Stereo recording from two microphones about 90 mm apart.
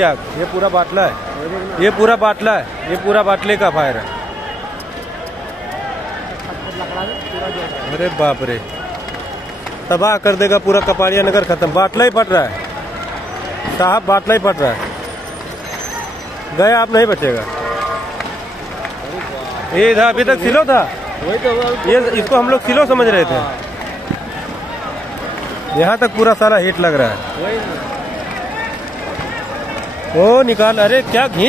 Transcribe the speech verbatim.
ये पूरा बाटला है, ये पूरा बाटला है, ये पूरा बाटले का फायर है। अरे बाप रे, तबाह कर देगा पूरा कपाड़िया नगर, खत्म। बाटला ही फट रहा है साहब, बाटला ही फट रहा है। गए आप, नहीं बचेगा। ये था अभी तक सिलो था, ये इसको हम लोग सिलो समझ रहे थे। यहाँ तक पूरा सारा हीट लग रहा है। ओ निकाल, अरे क्या घी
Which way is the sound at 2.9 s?
15° right (ahead or behind).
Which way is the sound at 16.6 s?
40° left (ahead or behind).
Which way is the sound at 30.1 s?
30° left (ahead or behind).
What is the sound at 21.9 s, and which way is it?
Speech, 25° left (ahead or behind).